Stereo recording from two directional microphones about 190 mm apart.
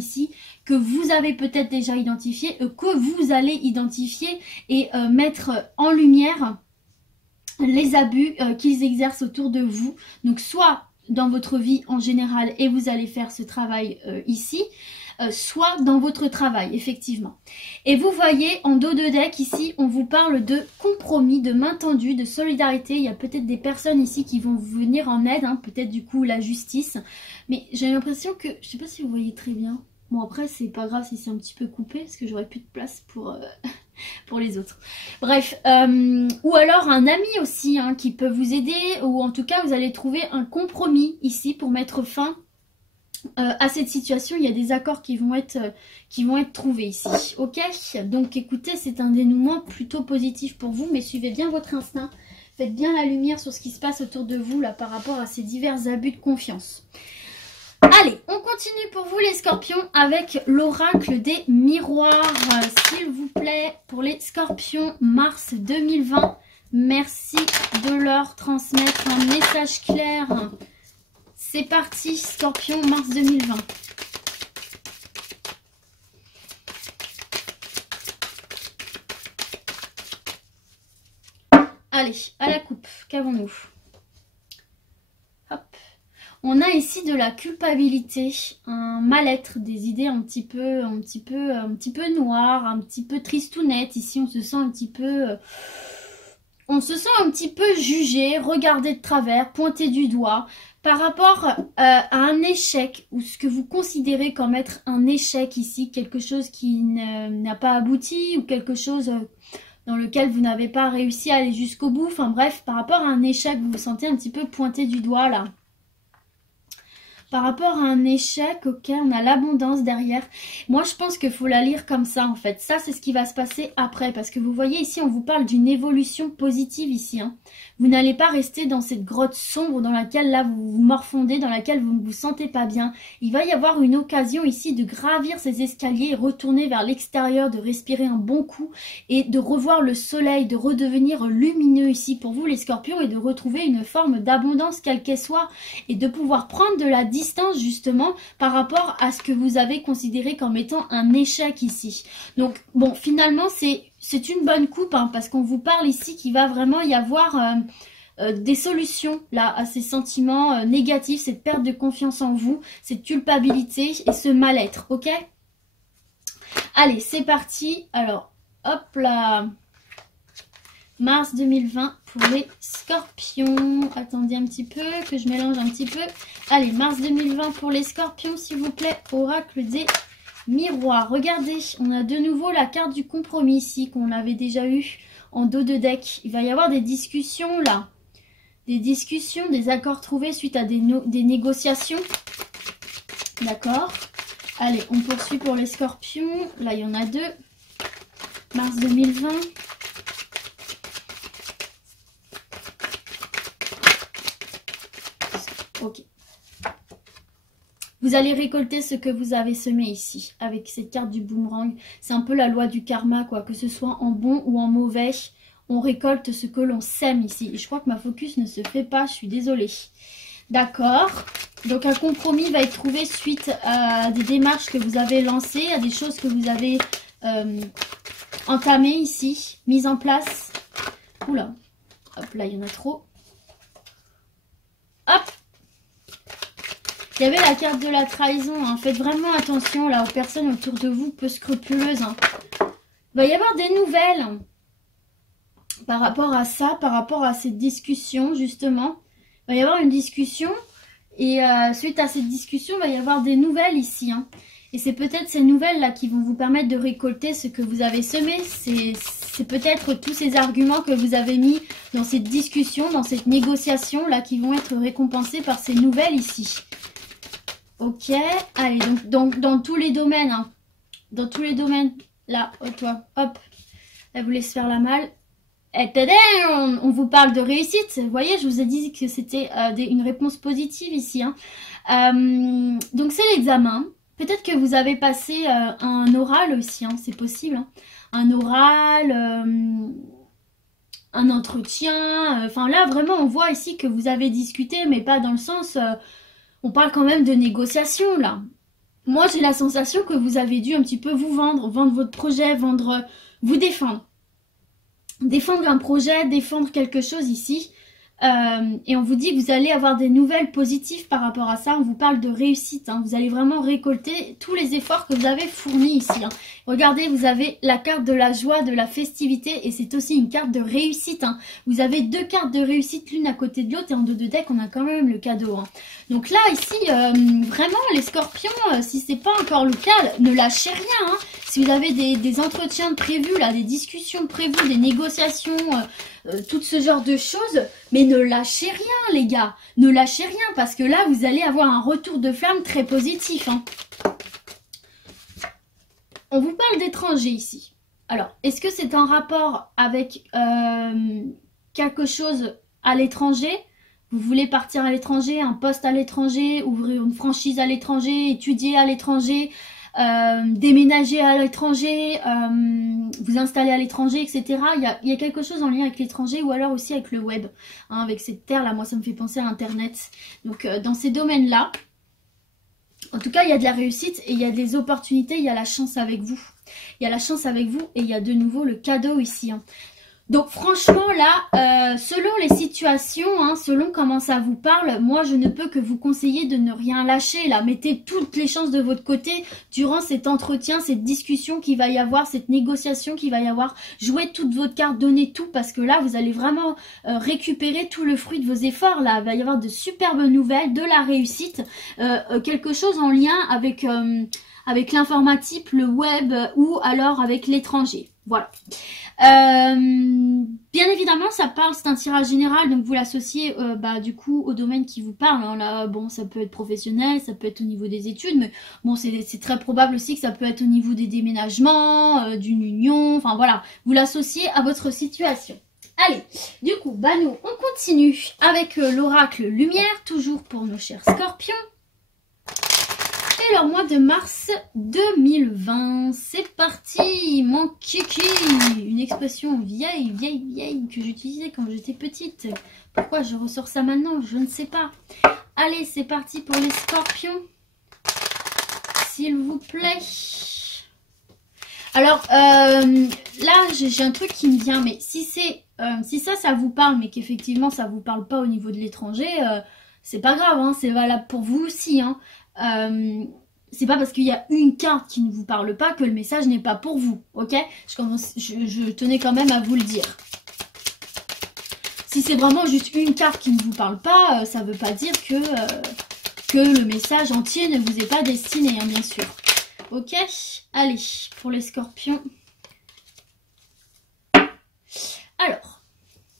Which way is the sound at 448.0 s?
15° left (ahead or behind).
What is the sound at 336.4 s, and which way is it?
A woman's voice, 45° left (ahead or behind).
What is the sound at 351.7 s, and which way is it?
Speech, 40° left (ahead or behind).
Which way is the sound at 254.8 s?
40° left (ahead or behind).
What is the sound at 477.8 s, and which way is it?
Speech, 20° left (ahead or behind).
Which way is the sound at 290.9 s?
40° left (ahead or behind).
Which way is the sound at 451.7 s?
40° left (ahead or behind).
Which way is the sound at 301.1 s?
35° left (ahead or behind).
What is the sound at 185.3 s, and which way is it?
Speech, 40° left (ahead or behind).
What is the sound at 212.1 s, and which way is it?
Speech, 40° left (ahead or behind).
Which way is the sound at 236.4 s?
20° left (ahead or behind).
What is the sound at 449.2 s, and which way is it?
A woman's voice, 40° left (ahead or behind).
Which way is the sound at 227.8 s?
20° left (ahead or behind).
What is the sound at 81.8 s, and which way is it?
A woman's voice, 40° left (ahead or behind).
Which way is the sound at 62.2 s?
15° left (ahead or behind).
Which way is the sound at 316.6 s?
40° left (ahead or behind).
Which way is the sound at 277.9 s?
40° left (ahead or behind).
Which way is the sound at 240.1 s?
15° left (ahead or behind).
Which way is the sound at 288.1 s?
40° left (ahead or behind).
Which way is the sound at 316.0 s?
20° left (ahead or behind).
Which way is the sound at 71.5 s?
40° left (ahead or behind).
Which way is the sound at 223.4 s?
40° left (ahead or behind).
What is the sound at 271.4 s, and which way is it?
A woman's voice, 40° left (ahead or behind).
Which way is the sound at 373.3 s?
45° left (ahead or behind).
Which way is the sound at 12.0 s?
40° left (ahead or behind).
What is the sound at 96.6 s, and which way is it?
A woman's voice, 40° left (ahead or behind).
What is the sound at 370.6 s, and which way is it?
A woman's voice, 40° left (ahead or behind).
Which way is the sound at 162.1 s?
40° left (ahead or behind).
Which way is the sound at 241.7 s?
10° left (ahead or behind).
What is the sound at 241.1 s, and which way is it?
Speech, 40° left (ahead or behind).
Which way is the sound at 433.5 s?
40° left (ahead or behind).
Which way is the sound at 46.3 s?
40° left (ahead or behind).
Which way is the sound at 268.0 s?
40° left (ahead or behind).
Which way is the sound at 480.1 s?
40° left (ahead or behind).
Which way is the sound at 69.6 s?
40° left (ahead or behind).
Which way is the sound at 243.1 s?
35° left (ahead or behind).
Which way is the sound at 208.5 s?
40° left (ahead or behind).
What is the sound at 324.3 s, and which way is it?
A woman's voice, 40° left (ahead or behind).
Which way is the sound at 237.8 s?
40° left (ahead or behind).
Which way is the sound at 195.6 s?
40° left (ahead or behind).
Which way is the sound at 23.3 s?
40° left (ahead or behind).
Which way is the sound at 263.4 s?
40° left (ahead or behind).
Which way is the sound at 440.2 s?
40° left (ahead or behind).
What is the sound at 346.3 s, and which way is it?
A woman's voice, 40° left (ahead or behind).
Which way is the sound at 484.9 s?
40° left (ahead or behind).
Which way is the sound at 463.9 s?
40° left (ahead or behind).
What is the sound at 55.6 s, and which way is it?
Speech, 45° left (ahead or behind).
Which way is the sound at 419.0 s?
40° left (ahead or behind).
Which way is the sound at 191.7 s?
20° left (ahead or behind).